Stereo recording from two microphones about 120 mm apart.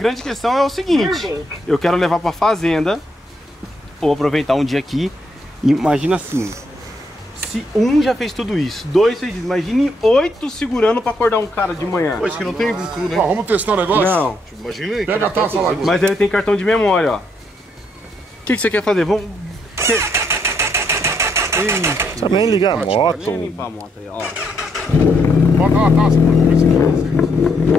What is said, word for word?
A grande questão é o seguinte, eu quero levar pra fazenda, vou aproveitar um dia aqui, imagina assim, se um já fez tudo isso, dois fez isso, imagine oito segurando pra acordar um cara de manhã. Pô, isso que não tem Bluetooth, né? Ó, vamos testar o negócio? Não. Imagina aí. Pega a taça lá. Mas ele tem cartão de memória, ó. O que, que você quer fazer? Vamos... Você... Não sabe nem ligar a moto. Nem limpar a moto aí, ó. Bota uma taça pra ver se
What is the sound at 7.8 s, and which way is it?
Speech, centre (ahead or behind).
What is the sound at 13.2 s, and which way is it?
Speech, 15° right (ahead or behind).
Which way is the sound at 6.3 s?
20° right (ahead or behind).